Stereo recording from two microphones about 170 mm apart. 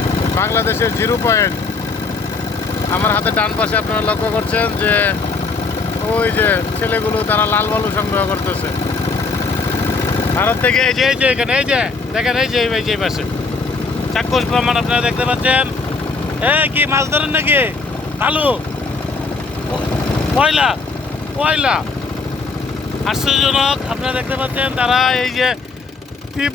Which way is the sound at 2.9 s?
10° left (ahead or behind).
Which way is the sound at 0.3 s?
15° left (ahead or behind).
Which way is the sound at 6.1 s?
10° left (ahead or behind).